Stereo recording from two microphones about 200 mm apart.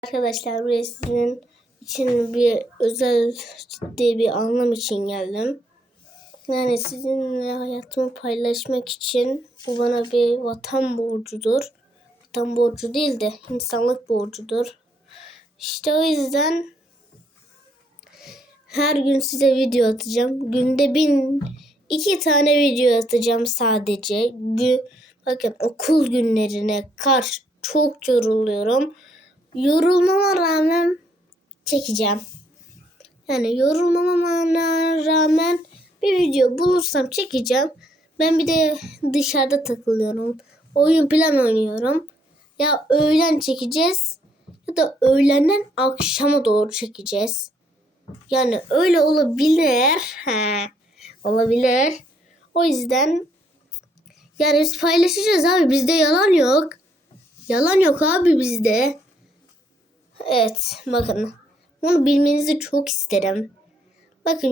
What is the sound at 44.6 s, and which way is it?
Speech, 5° right (ahead or behind).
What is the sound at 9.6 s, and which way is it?
Speech, 20° left (ahead or behind).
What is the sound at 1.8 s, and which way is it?
Speech, centre (ahead or behind).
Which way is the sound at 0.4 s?
50° left (ahead or behind).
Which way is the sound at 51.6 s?
35° left (ahead or behind).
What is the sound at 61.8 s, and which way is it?
Speech, 5° right (ahead or behind).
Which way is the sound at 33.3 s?
5° right (ahead or behind).